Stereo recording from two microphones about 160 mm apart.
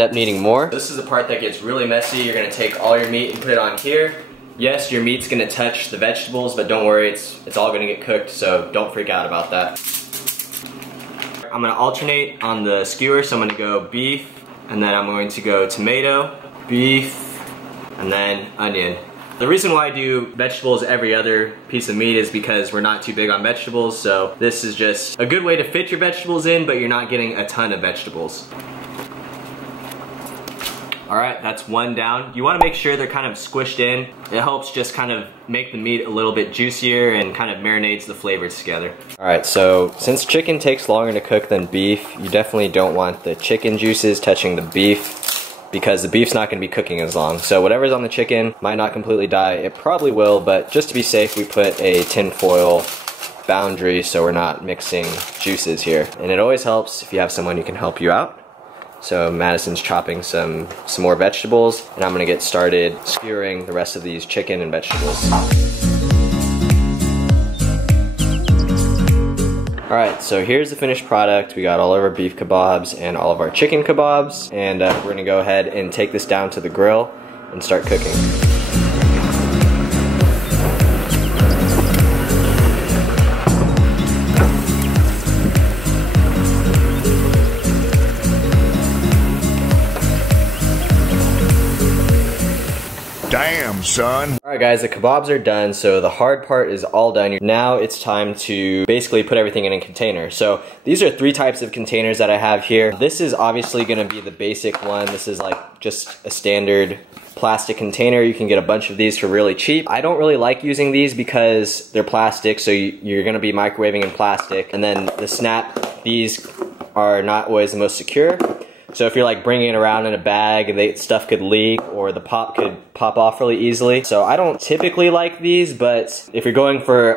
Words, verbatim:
Up needing more. This is the part that gets really messy. You're gonna take all your meat and put it on here. Yes, your meat's gonna touch the vegetables, but don't worry, it's, it's all gonna get cooked, so don't freak out about that. I'm gonna alternate on the skewer, so I'm gonna go beef, and then I'm going to go tomato, beef, and then onion. The reason why I do vegetables every other piece of meat is because we're not too big on vegetables, so this is just a good way to fit your vegetables in, but you're not getting a ton of vegetables. All right, that's one down. You wanna make sure they're kind of squished in. It helps just kind of make the meat a little bit juicier and kind of marinates the flavors together. All right, so since chicken takes longer to cook than beef, you definitely don't want the chicken juices touching the beef, because the beef's not gonna be cooking as long. So whatever's on the chicken might not completely die. It probably will, but just to be safe, we put a tin foil boundary so we're not mixing juices here. And it always helps if you have someone who can help you out. So Madison's chopping some, some more vegetables, and I'm gonna get started skewering the rest of these chicken and vegetables. All right, so here's the finished product. We got all of our beef kebabs and all of our chicken kebabs, and uh, we're gonna go ahead and take this down to the grill and start cooking. Damn, son. All right, guys, the kebabs are done, so the hard part is all done. Now it's time to basically put everything in a container. So these are three types of containers that I have here. This is obviously gonna be the basic one. This is like just a standard plastic container. You can get a bunch of these for really cheap. I don't really like using these because they're plastic, so you're gonna be microwaving in plastic. And then the snap, these are not always the most secure. So if you're like bringing it around in a bag, they, stuff could leak or the pop could pop off really easily. So I don't typically like these, but if you're going for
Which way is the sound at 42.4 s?
Centre (ahead or behind).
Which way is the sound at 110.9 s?
70° right (ahead or behind).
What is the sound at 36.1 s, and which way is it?
Speech, 40° right (ahead or behind).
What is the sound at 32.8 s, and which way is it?
Speech, 45° right (ahead or behind).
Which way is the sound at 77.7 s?
Centre (ahead or behind).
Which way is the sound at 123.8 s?
15° right (ahead or behind).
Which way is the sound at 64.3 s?
65° right (ahead or behind).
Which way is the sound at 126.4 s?
15° right (ahead or behind).